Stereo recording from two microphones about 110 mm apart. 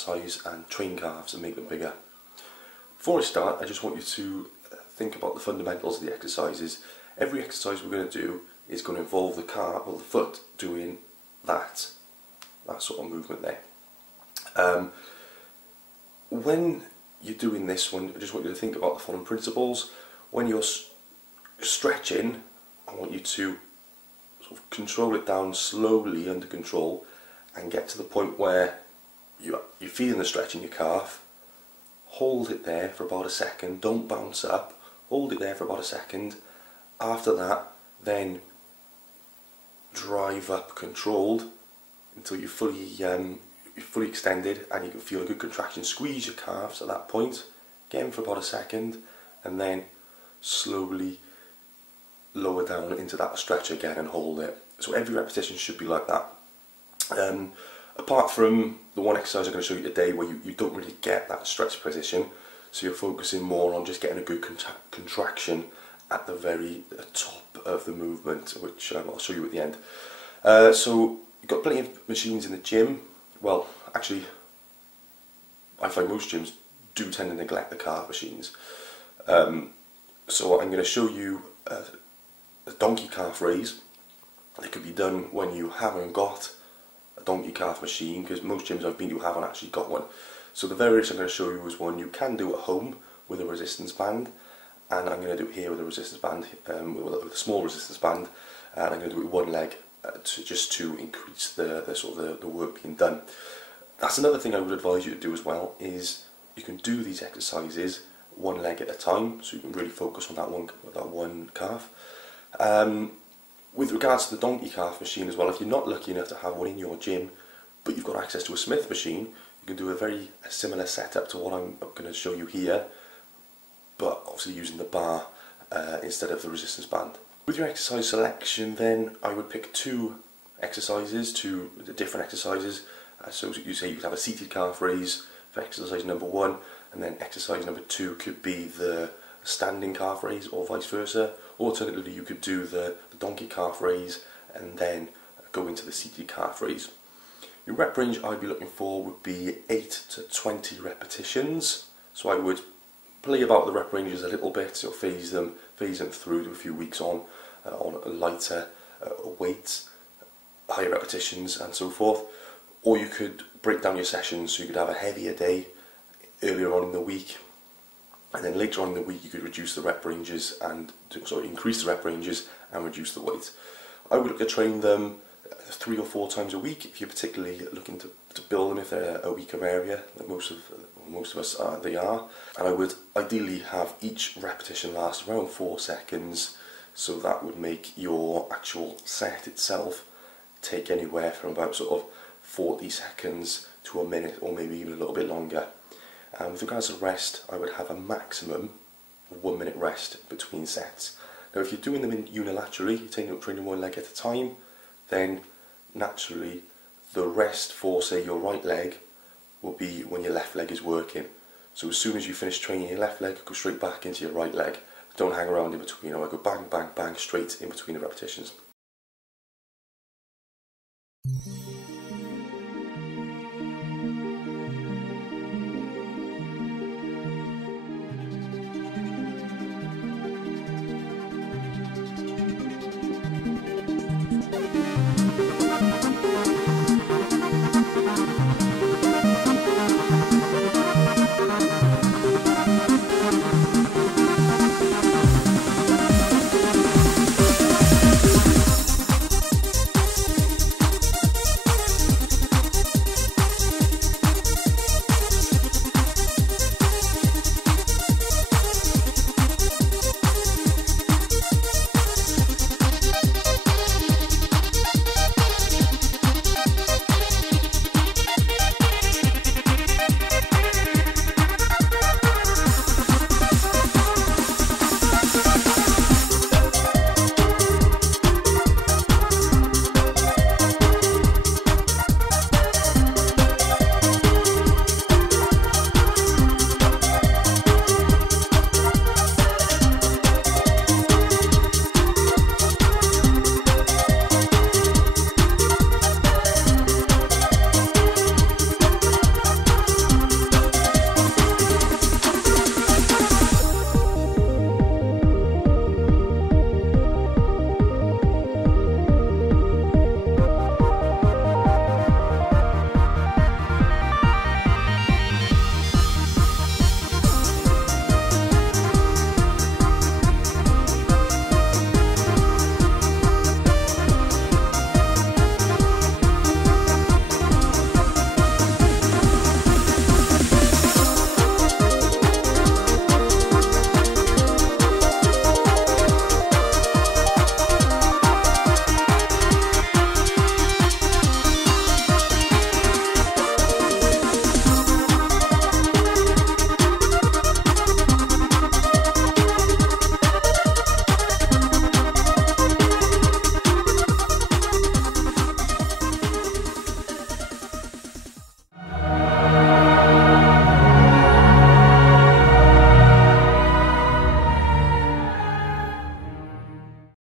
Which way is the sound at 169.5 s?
Centre (ahead or behind).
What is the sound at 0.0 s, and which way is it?
Speech, centre (ahead or behind).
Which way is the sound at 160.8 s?
5° left (ahead or behind).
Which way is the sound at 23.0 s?
5° left (ahead or behind).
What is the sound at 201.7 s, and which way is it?
Speech, 5° left (ahead or behind).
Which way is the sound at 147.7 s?
15° left (ahead or behind).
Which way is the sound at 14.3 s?
Centre (ahead or behind).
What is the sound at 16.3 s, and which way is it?
Speech, 5° left (ahead or behind).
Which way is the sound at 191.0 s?
5° left (ahead or behind).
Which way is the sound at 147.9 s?
Centre (ahead or behind).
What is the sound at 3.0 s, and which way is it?
Speech, centre (ahead or behind).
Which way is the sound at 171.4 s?
10° left (ahead or behind).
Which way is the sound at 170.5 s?
15° left (ahead or behind).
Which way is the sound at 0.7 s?
Centre (ahead or behind).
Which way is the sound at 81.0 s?
15° left (ahead or behind).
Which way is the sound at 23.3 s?
15° left (ahead or behind).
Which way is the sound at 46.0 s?
Centre (ahead or behind).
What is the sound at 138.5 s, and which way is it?
Speech, 5° left (ahead or behind).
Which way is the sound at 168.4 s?
5° left (ahead or behind).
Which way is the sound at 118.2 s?
Centre (ahead or behind).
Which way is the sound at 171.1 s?
Centre (ahead or behind).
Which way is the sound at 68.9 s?
5° left (ahead or behind).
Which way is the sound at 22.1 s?
15° left (ahead or behind).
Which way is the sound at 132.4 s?
5° left (ahead or behind).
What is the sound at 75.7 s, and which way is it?
Speech, 5° left (ahead or behind).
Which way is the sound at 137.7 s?
5° left (ahead or behind).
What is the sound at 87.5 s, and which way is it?
Speech, centre (ahead or behind).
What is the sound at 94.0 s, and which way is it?
Speech, 10° left (ahead or behind).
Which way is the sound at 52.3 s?
Centre (ahead or behind).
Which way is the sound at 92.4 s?
Centre (ahead or behind).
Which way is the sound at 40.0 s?
5° left (ahead or behind).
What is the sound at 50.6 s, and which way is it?
Speech, 10° left (ahead or behind).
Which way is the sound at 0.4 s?
15° left (ahead or behind).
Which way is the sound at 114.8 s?
Centre (ahead or behind).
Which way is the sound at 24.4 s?
Centre (ahead or behind).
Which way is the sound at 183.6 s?
5° left (ahead or behind).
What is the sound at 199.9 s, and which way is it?
Speech, centre (ahead or behind).